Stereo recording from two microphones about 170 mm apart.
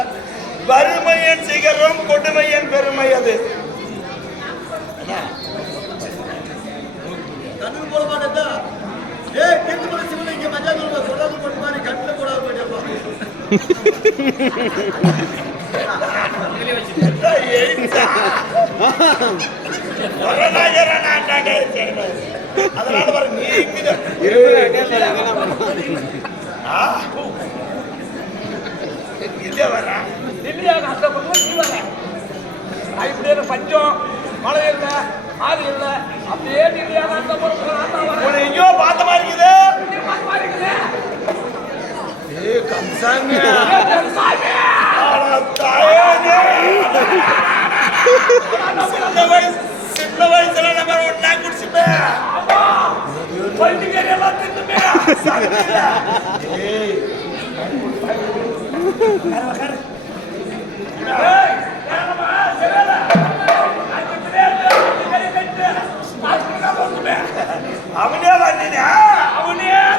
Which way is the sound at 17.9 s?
50° left (ahead or behind).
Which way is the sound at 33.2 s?
10° right (ahead or behind).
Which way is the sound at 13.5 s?
35° right (ahead or behind).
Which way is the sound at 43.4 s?
45° left (ahead or behind).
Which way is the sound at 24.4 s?
50° left (ahead or behind).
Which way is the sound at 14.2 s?
55° left (ahead or behind).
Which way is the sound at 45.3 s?
10° left (ahead or behind).